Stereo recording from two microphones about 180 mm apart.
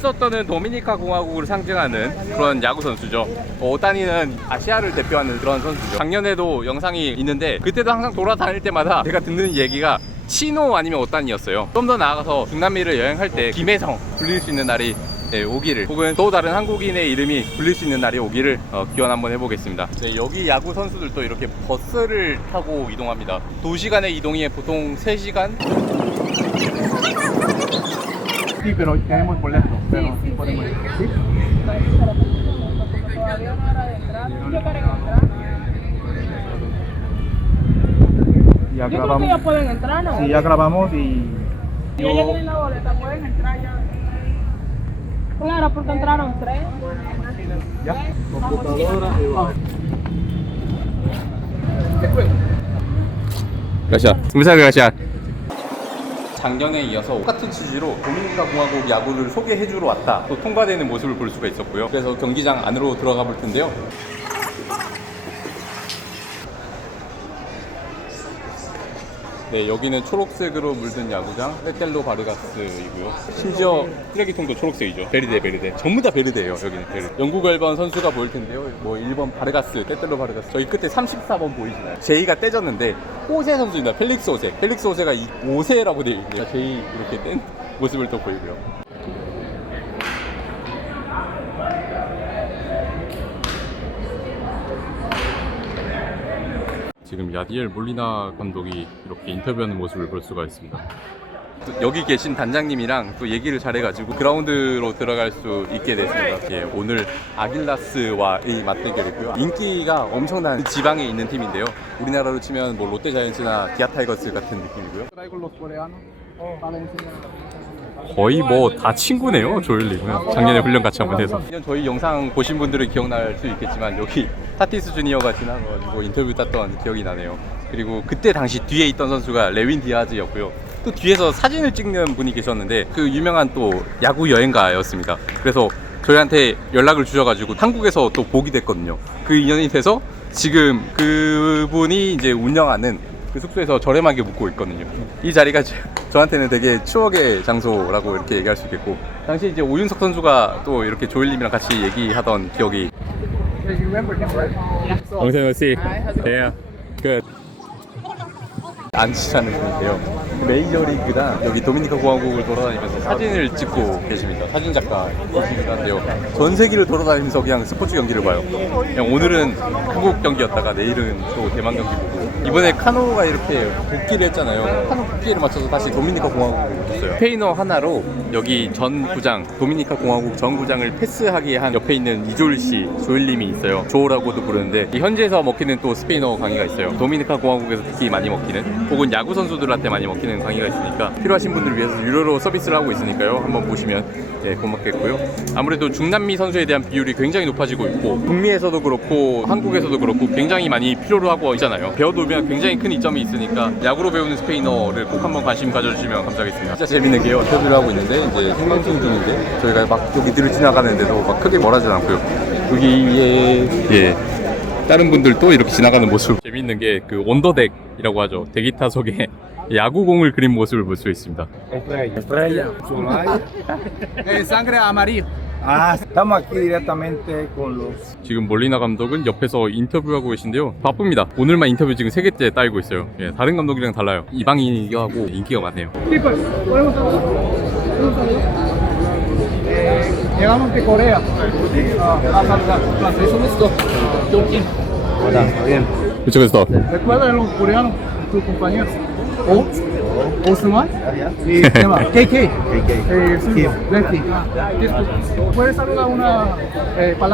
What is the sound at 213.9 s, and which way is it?
A man's voice, 55° left (ahead or behind).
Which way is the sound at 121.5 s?
5° left (ahead or behind).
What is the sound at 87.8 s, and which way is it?
Speech, 30° left (ahead or behind).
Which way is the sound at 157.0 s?
30° right (ahead or behind).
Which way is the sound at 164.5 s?
25° left (ahead or behind).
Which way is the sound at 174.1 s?
25° left (ahead or behind).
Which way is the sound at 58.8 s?
20° left (ahead or behind).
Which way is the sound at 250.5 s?
Centre (ahead or behind).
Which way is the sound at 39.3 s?
30° right (ahead or behind).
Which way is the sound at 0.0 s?
5° right (ahead or behind).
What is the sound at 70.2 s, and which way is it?
Speech, 15° left (ahead or behind).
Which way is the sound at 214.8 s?
70° left (ahead or behind).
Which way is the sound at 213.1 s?
30° left (ahead or behind).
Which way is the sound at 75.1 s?
65° left (ahead or behind).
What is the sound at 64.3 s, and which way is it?
Gargling, 15° left (ahead or behind).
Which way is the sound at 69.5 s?
30° left (ahead or behind).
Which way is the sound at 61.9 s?
25° left (ahead or behind).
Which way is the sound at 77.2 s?
30° left (ahead or behind).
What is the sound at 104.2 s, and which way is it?
Speech, 10° left (ahead or behind).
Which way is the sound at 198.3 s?
15° right (ahead or behind).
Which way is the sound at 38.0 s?
Centre (ahead or behind).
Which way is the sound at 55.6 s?
Centre (ahead or behind).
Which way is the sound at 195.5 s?
5° right (ahead or behind).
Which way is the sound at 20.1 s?
25° right (ahead or behind).